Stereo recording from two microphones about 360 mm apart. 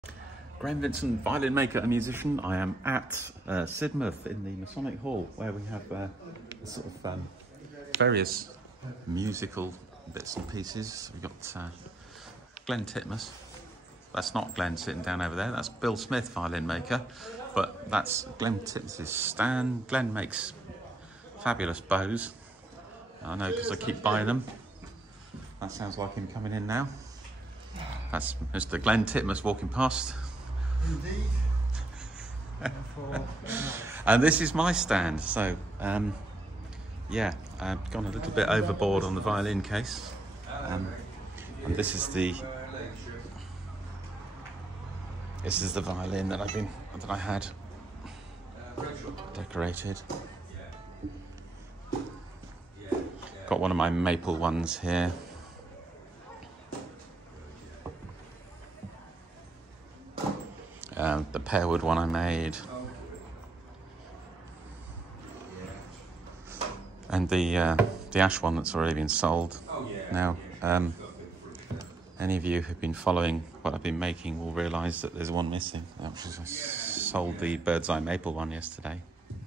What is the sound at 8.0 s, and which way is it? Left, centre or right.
A man's voice, right.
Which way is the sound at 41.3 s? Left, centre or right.
Centre.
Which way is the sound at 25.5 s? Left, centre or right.
Centre.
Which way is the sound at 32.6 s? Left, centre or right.
Centre.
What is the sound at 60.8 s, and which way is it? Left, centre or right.
Speech, centre.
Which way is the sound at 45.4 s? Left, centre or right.
Centre.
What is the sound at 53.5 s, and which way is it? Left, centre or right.
Speech, centre.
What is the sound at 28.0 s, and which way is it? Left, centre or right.
A man's voice, centre.